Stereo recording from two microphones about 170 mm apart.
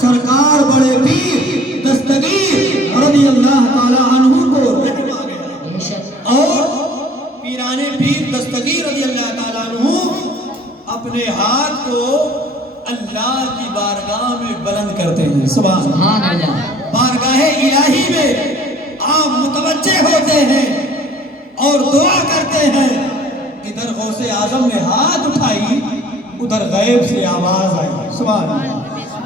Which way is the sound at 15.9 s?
55° left (ahead or behind).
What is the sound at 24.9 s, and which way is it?
Speech, 65° left (ahead or behind).